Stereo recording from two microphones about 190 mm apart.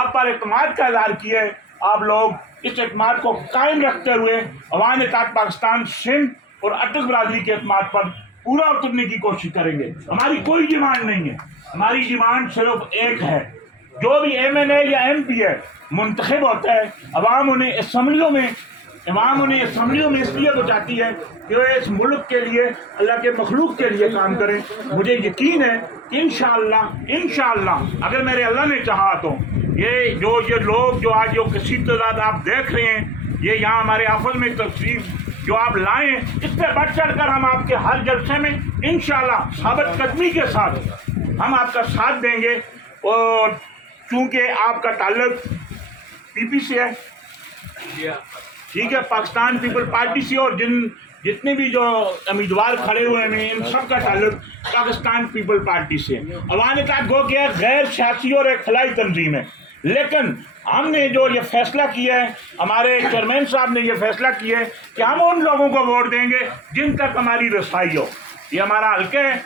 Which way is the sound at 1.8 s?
20° left (ahead or behind).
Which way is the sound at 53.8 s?
65° left (ahead or behind).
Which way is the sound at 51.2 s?
20° left (ahead or behind).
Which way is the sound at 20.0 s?
60° left (ahead or behind).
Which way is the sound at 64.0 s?
Centre (ahead or behind).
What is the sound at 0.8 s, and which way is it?
Speech, 5° left (ahead or behind).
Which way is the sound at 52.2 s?
35° left (ahead or behind).